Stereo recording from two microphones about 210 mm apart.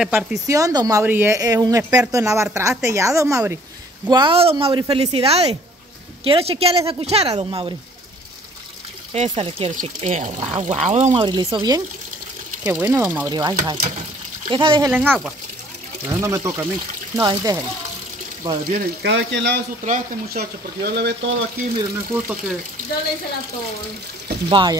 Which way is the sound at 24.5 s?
20° right (ahead or behind).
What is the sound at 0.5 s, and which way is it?
A woman's voice, 15° right (ahead or behind).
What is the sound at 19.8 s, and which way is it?
Speech, 40° right (ahead or behind).